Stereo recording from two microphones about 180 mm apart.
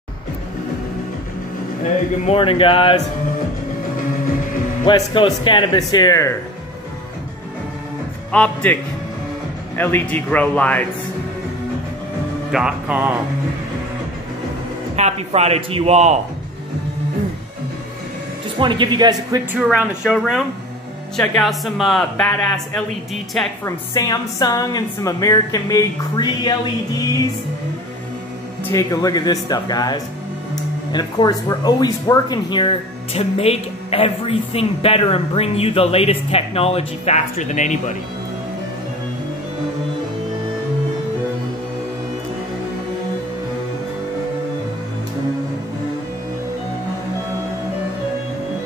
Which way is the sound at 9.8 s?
10° left (ahead or behind).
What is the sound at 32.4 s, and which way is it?
Speech, 25° left (ahead or behind).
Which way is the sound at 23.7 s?
20° left (ahead or behind).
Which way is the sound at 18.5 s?
25° right (ahead or behind).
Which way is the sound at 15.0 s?
35° right (ahead or behind).